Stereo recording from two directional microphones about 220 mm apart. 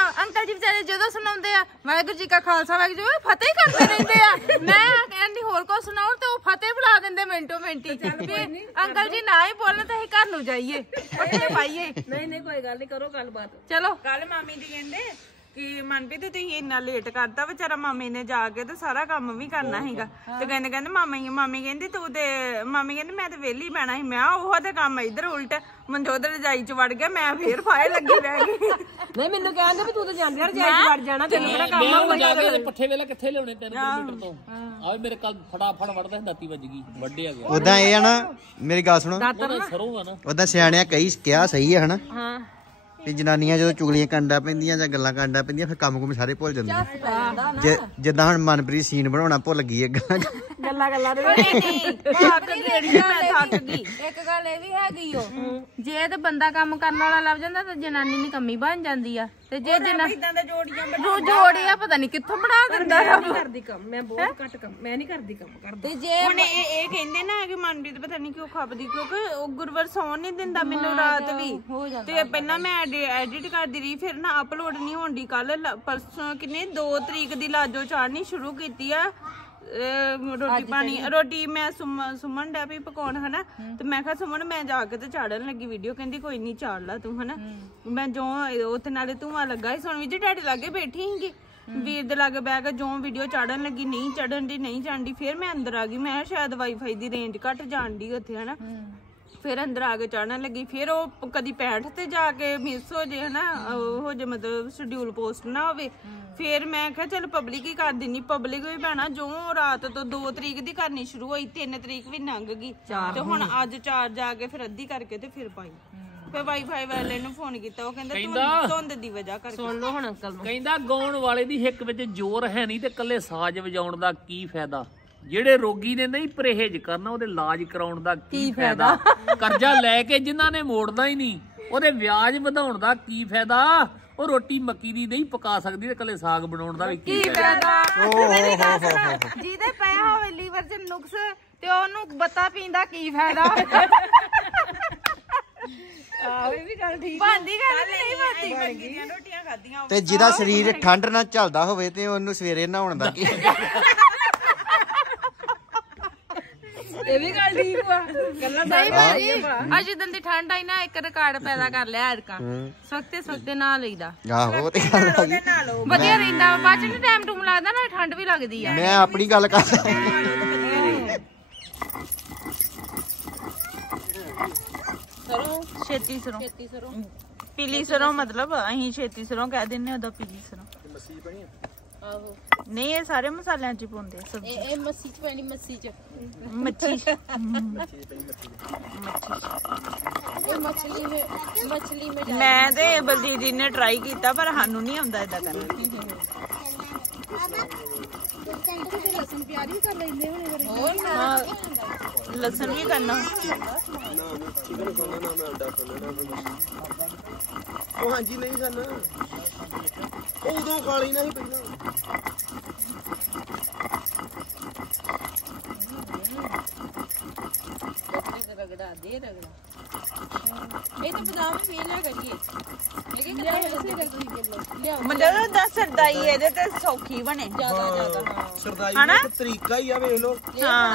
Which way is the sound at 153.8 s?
45° left (ahead or behind).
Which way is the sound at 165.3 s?
45° left (ahead or behind).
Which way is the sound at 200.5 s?
25° right (ahead or behind).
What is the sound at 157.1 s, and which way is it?
A woman's voice, 50° left (ahead or behind).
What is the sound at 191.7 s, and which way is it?
A woman's voice, 20° right (ahead or behind).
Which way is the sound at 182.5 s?
5° left (ahead or behind).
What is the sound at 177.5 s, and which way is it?
A woman's voice, 5° left (ahead or behind).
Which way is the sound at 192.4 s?
10° left (ahead or behind).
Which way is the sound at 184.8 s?
20° right (ahead or behind).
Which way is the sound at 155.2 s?
15° right (ahead or behind).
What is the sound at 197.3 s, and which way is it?
Speech, 40° left (ahead or behind).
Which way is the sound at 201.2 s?
Centre (ahead or behind).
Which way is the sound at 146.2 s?
35° left (ahead or behind).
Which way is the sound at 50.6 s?
10° right (ahead or behind).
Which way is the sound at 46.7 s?
20° right (ahead or behind).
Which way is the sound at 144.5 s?
Centre (ahead or behind).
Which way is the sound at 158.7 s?
15° right (ahead or behind).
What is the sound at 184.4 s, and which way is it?
Speech, 20° right (ahead or behind).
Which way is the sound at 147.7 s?
45° left (ahead or behind).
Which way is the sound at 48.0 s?
5° left (ahead or behind).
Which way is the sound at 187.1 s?
20° right (ahead or behind).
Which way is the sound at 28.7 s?
15° right (ahead or behind).